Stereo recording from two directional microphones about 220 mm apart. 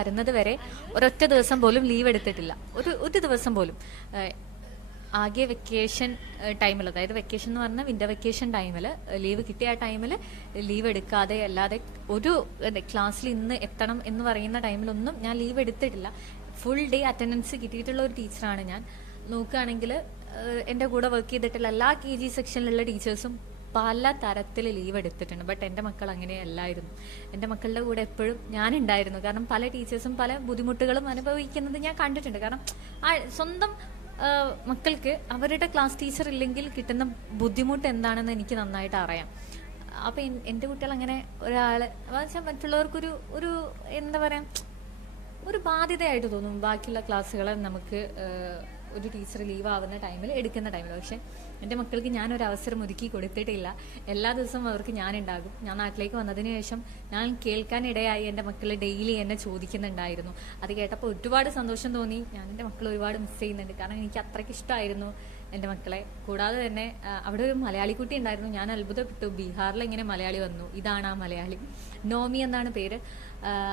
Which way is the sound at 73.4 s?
35° right (ahead or behind).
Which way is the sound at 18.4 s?
45° right (ahead or behind).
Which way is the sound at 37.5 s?
45° right (ahead or behind).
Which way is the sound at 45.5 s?
45° right (ahead or behind).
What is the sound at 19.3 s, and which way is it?
A woman's voice, 45° right (ahead or behind).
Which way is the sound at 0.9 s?
50° right (ahead or behind).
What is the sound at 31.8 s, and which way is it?
A woman's voice, 45° right (ahead or behind).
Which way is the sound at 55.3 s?
45° right (ahead or behind).